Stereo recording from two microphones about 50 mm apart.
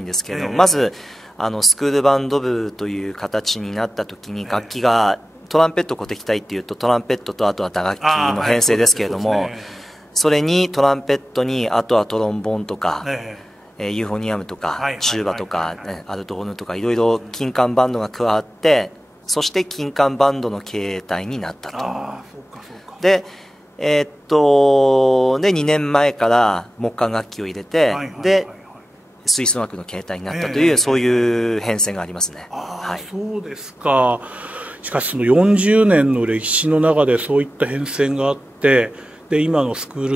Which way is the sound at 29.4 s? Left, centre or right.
Centre.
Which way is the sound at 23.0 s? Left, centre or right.
Centre.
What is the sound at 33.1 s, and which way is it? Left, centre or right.
Speech, centre.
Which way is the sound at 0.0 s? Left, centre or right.
Centre.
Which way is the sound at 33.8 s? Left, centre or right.
Right.